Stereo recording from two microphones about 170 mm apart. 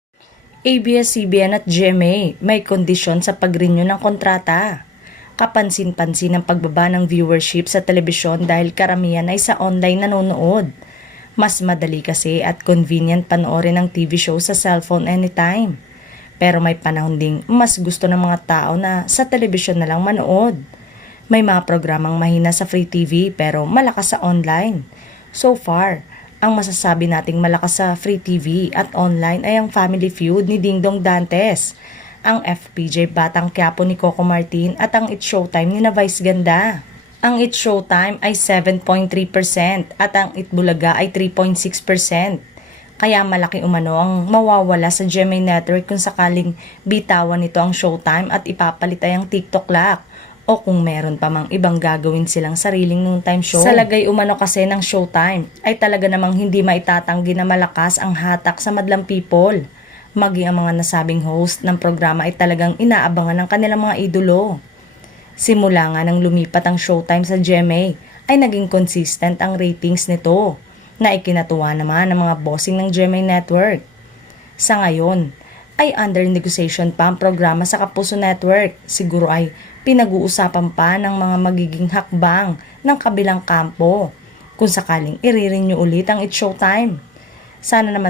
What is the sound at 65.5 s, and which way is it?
A woman's voice, 55° left (ahead or behind).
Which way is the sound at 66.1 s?
55° left (ahead or behind).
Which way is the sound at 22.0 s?
50° left (ahead or behind).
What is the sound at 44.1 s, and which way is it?
A woman's voice, 40° left (ahead or behind).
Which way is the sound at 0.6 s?
50° left (ahead or behind).